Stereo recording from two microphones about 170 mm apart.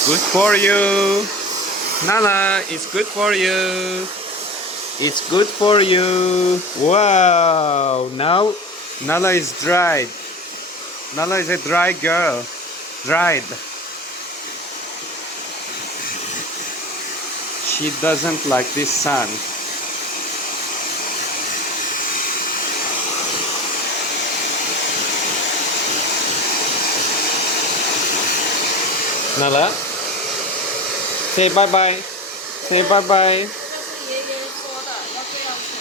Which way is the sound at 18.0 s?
10° left (ahead or behind).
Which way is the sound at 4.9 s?
25° left (ahead or behind).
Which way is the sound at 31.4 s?
40° left (ahead or behind).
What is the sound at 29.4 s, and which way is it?
Speech, 45° left (ahead or behind).